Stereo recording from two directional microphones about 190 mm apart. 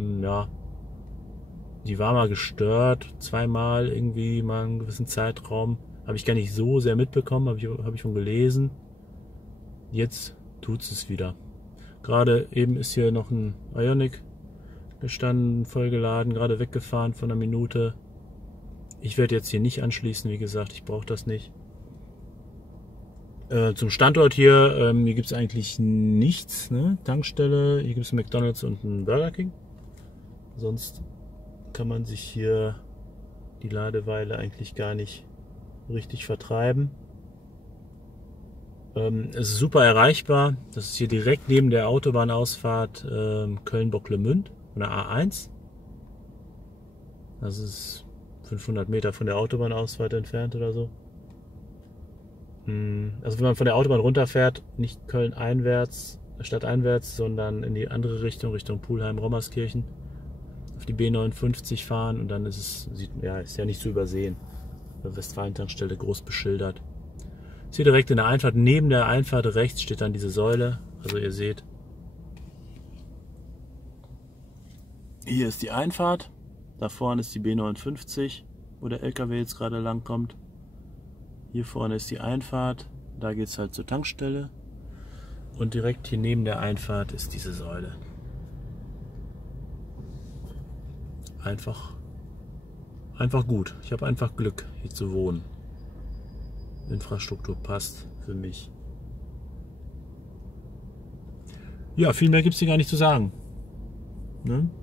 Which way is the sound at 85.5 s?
5° left (ahead or behind).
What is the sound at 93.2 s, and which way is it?
Speech, 15° left (ahead or behind).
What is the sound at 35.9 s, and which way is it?
Speech, 20° left (ahead or behind).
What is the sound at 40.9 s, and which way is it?
Speech, 35° left (ahead or behind).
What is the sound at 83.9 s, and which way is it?
Speech, 40° right (ahead or behind).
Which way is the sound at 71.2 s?
Centre (ahead or behind).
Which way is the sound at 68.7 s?
30° left (ahead or behind).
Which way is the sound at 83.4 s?
30° right (ahead or behind).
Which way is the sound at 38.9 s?
25° left (ahead or behind).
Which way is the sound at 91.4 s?
20° left (ahead or behind).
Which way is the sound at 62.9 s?
20° left (ahead or behind).